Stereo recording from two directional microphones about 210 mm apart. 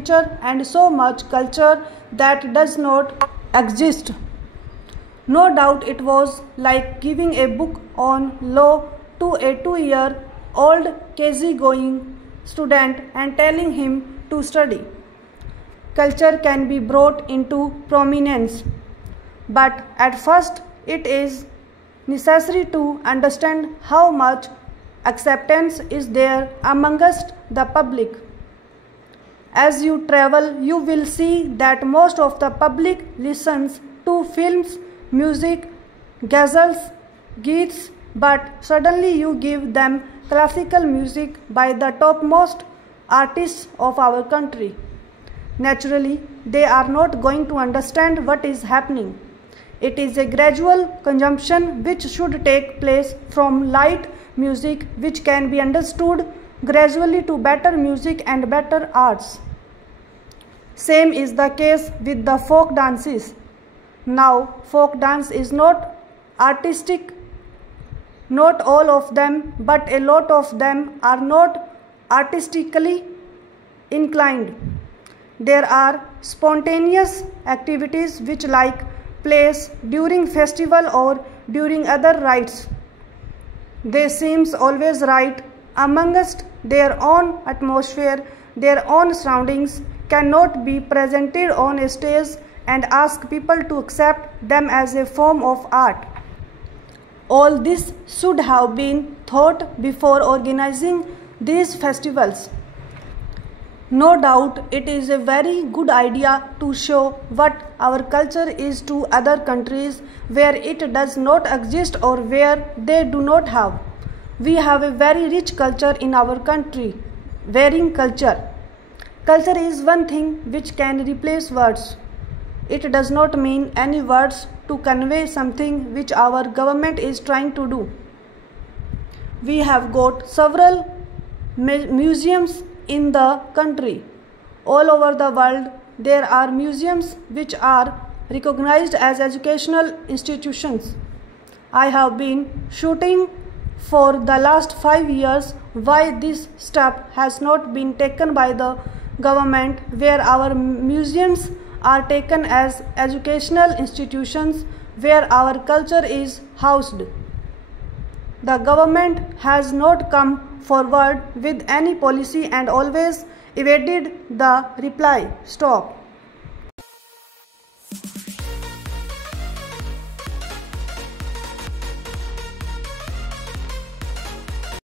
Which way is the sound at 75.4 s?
20° right (ahead or behind).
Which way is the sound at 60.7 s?
15° right (ahead or behind).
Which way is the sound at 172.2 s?
Centre (ahead or behind).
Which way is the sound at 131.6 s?
20° right (ahead or behind).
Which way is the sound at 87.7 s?
15° right (ahead or behind).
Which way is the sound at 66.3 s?
20° right (ahead or behind).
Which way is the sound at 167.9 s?
Centre (ahead or behind).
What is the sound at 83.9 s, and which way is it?
A woman's voice, 15° right (ahead or behind).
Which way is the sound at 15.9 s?
15° right (ahead or behind).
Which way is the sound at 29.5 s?
20° right (ahead or behind).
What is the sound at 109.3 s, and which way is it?
A woman's voice, 20° right (ahead or behind).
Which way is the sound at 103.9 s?
25° right (ahead or behind).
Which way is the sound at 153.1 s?
20° right (ahead or behind).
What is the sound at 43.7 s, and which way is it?
A woman's voice, 20° right (ahead or behind).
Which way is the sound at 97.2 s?
20° right (ahead or behind).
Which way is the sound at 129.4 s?
25° right (ahead or behind).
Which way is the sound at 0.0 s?
20° right (ahead or behind).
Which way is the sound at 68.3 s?
20° right (ahead or behind).